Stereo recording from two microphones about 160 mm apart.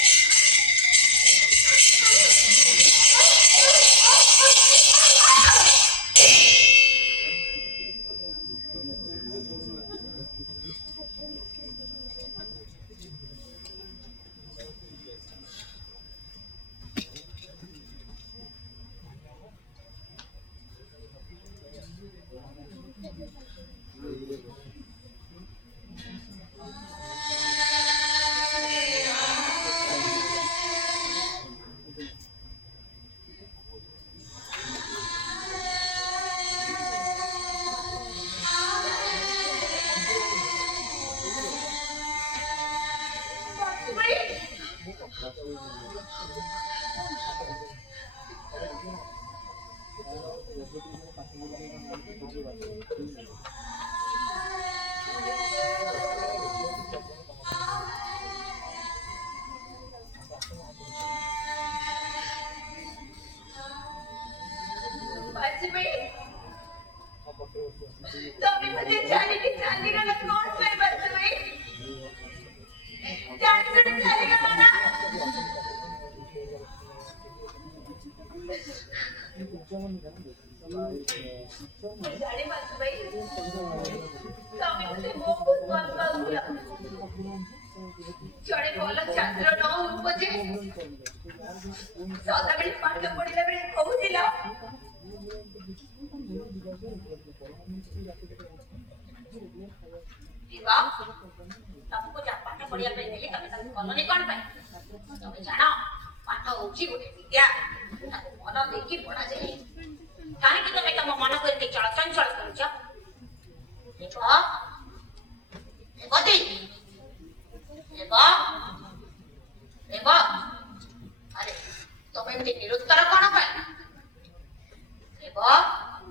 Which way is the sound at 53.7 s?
35° left (ahead or behind).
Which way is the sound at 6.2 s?
35° left (ahead or behind).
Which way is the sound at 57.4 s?
35° left (ahead or behind).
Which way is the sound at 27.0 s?
35° left (ahead or behind).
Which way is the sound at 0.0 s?
35° left (ahead or behind).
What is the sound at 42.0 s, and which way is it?
Music, 35° left (ahead or behind).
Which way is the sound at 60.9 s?
35° left (ahead or behind).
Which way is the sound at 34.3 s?
35° left (ahead or behind).